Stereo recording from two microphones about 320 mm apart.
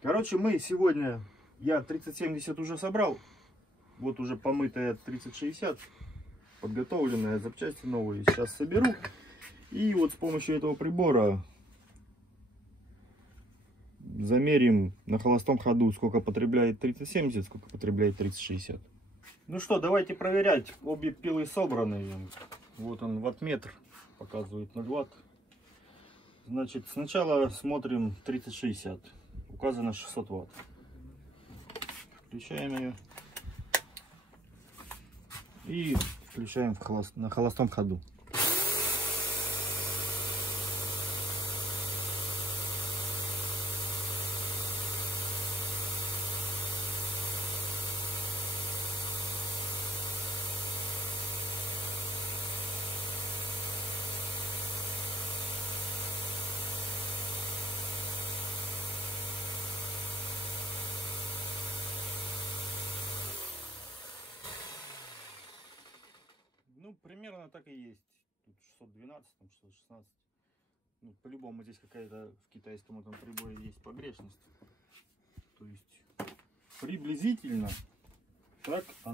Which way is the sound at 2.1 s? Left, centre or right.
Centre.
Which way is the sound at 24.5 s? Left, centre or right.
Centre.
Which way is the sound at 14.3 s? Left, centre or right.
Right.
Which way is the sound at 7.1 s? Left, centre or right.
Centre.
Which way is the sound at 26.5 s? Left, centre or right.
Centre.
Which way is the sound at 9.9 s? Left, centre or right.
Centre.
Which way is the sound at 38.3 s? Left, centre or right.
Centre.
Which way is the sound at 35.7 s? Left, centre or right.
Centre.